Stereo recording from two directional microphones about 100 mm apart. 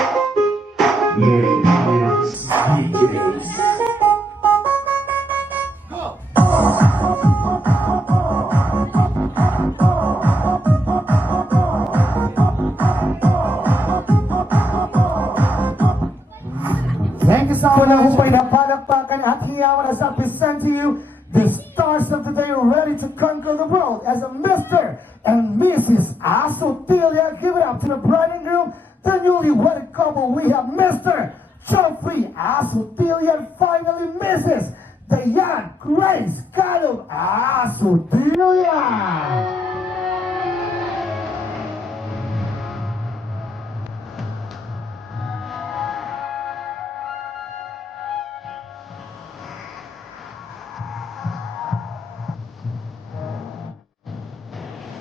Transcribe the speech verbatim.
Thank you so much. At here, I want to present to you the stars of the day ready to conquer the world as a Mister and Missus Azotilia. Give it up to the bride and groom, the newly wedded couple. We have Mister Geoffrey Azotilia and finally Missus Diane Grace Calum Azotilia.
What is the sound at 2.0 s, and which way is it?
Music, centre (ahead or behind).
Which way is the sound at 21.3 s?
20° left (ahead or behind).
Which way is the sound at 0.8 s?
Centre (ahead or behind).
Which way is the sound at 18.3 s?
20° left (ahead or behind).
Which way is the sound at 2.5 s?
20° right (ahead or behind).